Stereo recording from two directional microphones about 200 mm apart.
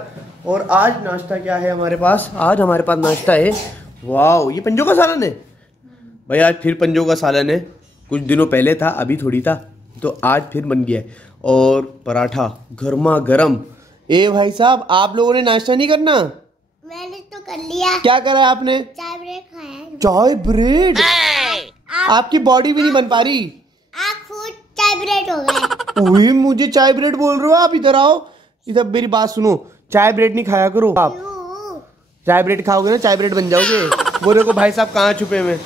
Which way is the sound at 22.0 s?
20° right (ahead or behind).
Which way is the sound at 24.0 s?
Centre (ahead or behind).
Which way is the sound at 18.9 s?
Centre (ahead or behind).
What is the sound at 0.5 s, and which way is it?
A man's voice, 5° right (ahead or behind).